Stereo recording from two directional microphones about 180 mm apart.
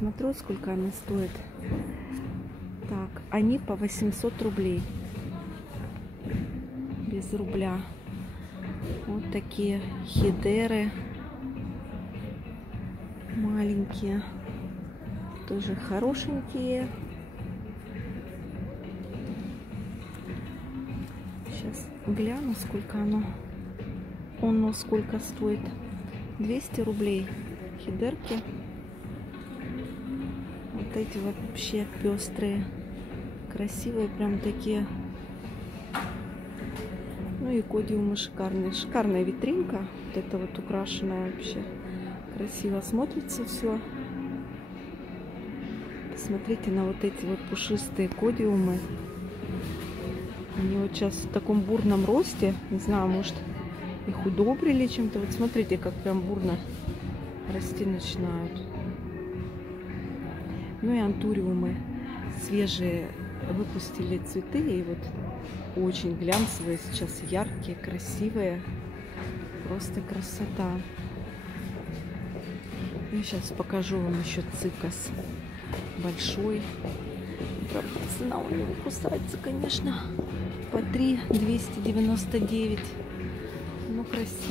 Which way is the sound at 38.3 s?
10° right (ahead or behind).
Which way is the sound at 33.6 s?
Centre (ahead or behind).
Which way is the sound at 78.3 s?
5° right (ahead or behind).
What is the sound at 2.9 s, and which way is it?
Speech, 10° right (ahead or behind).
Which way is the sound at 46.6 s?
5° right (ahead or behind).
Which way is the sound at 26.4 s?
5° right (ahead or behind).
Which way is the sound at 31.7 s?
Centre (ahead or behind).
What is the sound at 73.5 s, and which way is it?
Speech, 5° right (ahead or behind).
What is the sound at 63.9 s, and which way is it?
Speech, 5° left (ahead or behind).